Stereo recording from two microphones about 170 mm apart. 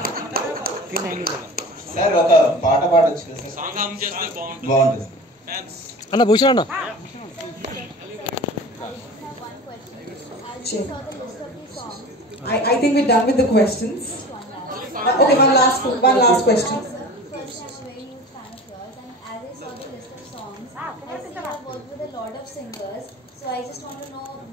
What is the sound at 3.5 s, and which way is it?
A man's voice, 55° right (ahead or behind).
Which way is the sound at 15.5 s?
70° left (ahead or behind).